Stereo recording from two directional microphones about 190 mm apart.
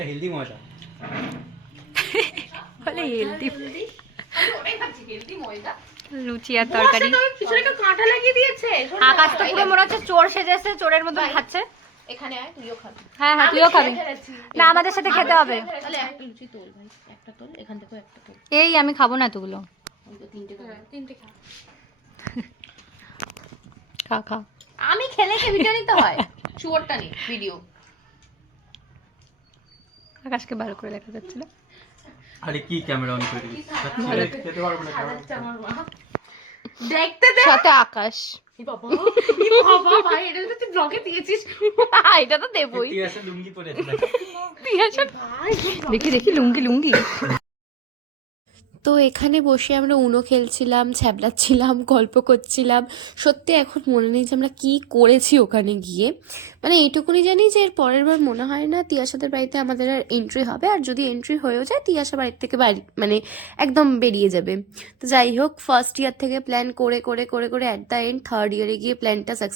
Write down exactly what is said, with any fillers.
healthy মজা বলে healthy ওটাই ভাবছি হেলদি মজা লুচি আর তরকারি পিছনে তো কাঁটা লাগিয়ে দিয়েছে আকাশ তো পুরো মনে হচ্ছে চোর সেজেছে চোরের মতো খাচ্ছে এখানে আয় তুইও খাবি হ্যাঁ হ্যাঁ তুইও খাবি না আমাদের সাথে খেতে হবে তাহলে একটা লুচি তোল ভাই একটা তোল এখান থেকে একটা তোল এই আমি খাবো না এতগুলো ওই তো তিনটে তিনটে খা খা খা আমি খেলে কি ভিডিও নিতে হয় চোরটা নে ভিডিও আকাশকে ভালো করে দেখা যাচ্ছে না আরে কি ক্যামেরা অন করে খেতে পারবো না দেখতে দে সাথে আকাশ এই বাবা এই বাবা ভাই এটা তো তুই ব্লগে দিয়েছিস এটা তো দেবই তুই আসলে লুঙ্গি পরে আছিস তুই আসলে ভাই দেখি দেখি লুঙ্গি লুঙ্গি তো এখানে বসে আমরা উনো খেলছিলাম ছ্যাবলাচ্ছিলাম গল্প করছিলাম সত্যি এখন মনে নেই যে আমরা কী করেছি ওখানে গিয়ে মানে এইটুকুনি জানি যে এর পরের বার মনে হয় না তিয়াশাদের বাড়িতে আমাদের আর এন্ট্রি হবে আর যদি এন্ট্রি হয়েও যায় তিয়াশা বাড়ির থেকে বাড়ি মানে একদম বেরিয়ে যাবে তো যাই হোক ফার্স্ট ইয়ার থেকে প্ল্যান করে করে করে করে অ্যাট দ্য এন্ড থার্ড ইয়ারে গিয়ে প্ল্যানটা সাকসেস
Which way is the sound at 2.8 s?
10° left (ahead or behind).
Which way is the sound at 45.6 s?
10° left (ahead or behind).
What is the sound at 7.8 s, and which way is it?
A woman's voice, 60° left (ahead or behind).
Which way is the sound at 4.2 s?
20° left (ahead or behind).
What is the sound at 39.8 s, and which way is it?
A woman's voice, 65° left (ahead or behind).